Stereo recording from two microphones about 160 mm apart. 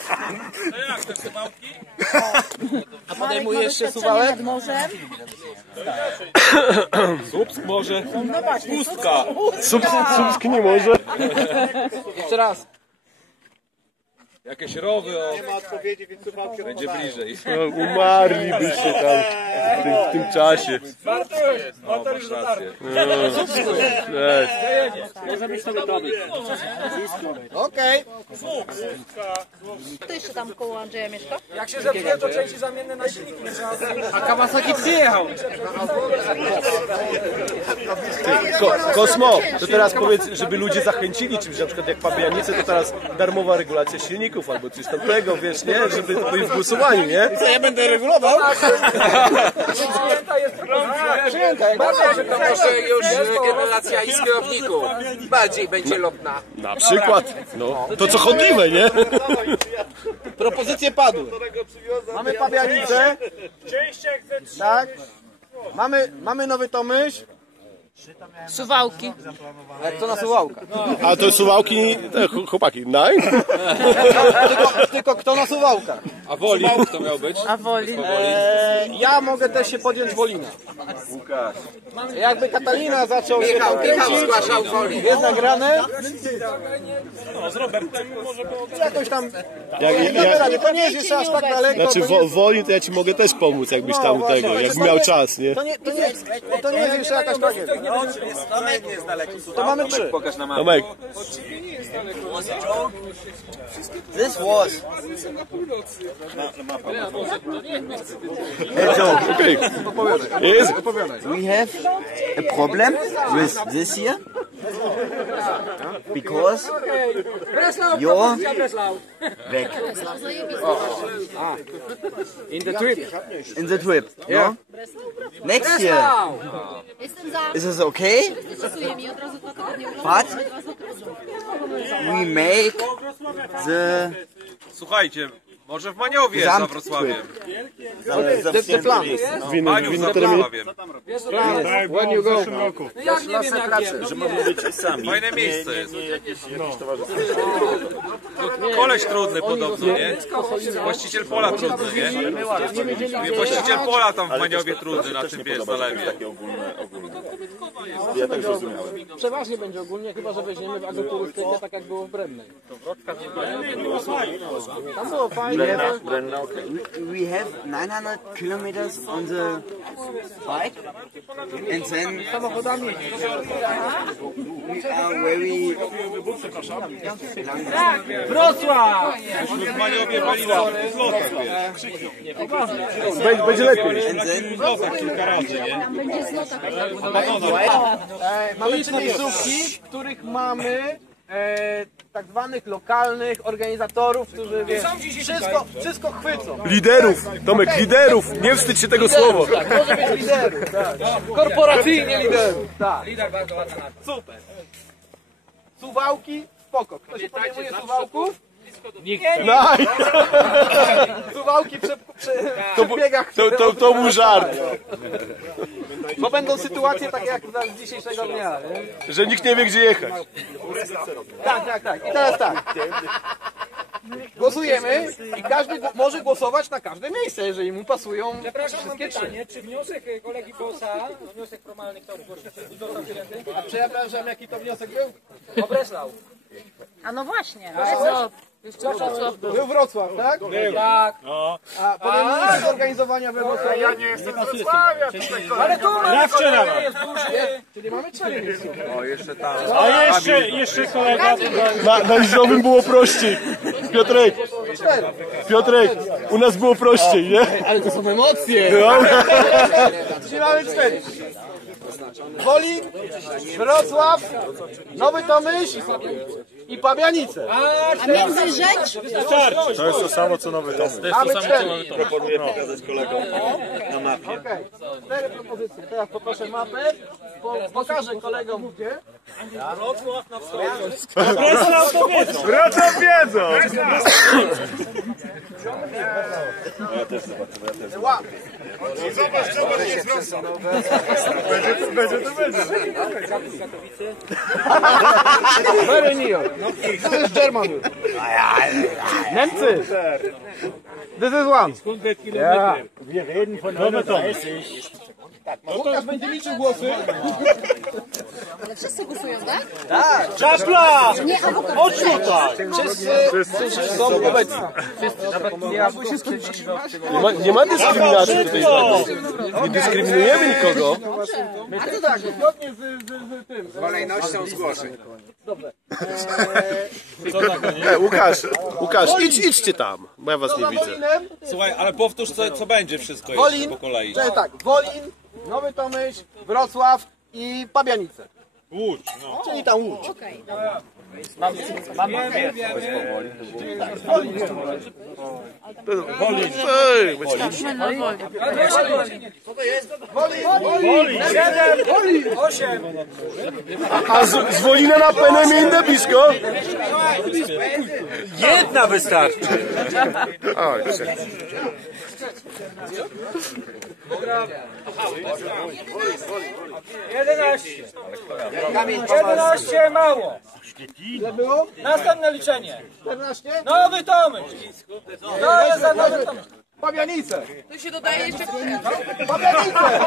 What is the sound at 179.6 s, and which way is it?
A man's voice, 45° left (ahead or behind).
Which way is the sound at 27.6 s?
50° right (ahead or behind).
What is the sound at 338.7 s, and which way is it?
Cutlery, 50° right (ahead or behind).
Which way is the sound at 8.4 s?
10° left (ahead or behind).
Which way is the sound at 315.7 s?
20° left (ahead or behind).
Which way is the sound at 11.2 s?
35° left (ahead or behind).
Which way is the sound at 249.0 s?
15° left (ahead or behind).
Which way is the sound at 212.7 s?
30° right (ahead or behind).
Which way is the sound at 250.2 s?
45° right (ahead or behind).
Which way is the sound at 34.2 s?
35° left (ahead or behind).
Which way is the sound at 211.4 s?
5° right (ahead or behind).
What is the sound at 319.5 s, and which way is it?
Speech, 30° right (ahead or behind).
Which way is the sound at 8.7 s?
30° left (ahead or behind).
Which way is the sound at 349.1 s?
75° right (ahead or behind).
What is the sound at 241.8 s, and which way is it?
A man's voice, 50° left (ahead or behind).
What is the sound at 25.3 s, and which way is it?
Speech, 65° left (ahead or behind).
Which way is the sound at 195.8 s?
10° right (ahead or behind).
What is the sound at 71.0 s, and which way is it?
Speech, 55° right (ahead or behind).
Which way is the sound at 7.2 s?
35° left (ahead or behind).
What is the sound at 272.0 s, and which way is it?
Speech, 60° right (ahead or behind).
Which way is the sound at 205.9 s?
5° right (ahead or behind).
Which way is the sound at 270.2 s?
15° left (ahead or behind).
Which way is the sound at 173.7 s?
25° left (ahead or behind).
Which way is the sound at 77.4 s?
15° right (ahead or behind).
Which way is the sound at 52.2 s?
60° right (ahead or behind).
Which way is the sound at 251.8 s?
Centre (ahead or behind).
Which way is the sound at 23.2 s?
50° right (ahead or behind).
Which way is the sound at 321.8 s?
80° left.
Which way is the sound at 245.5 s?
15° right (ahead or behind).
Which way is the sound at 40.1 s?
25° right (ahead or behind).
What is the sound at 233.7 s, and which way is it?
A man's voice, 50° left (ahead or behind).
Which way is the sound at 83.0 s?
55° right (ahead or behind).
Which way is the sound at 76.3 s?
35° right (ahead or behind).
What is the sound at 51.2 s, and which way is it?
Speech, 45° right (ahead or behind).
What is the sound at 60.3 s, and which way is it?
Speech, 40° right (ahead or behind).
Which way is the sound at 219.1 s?
25° right (ahead or behind).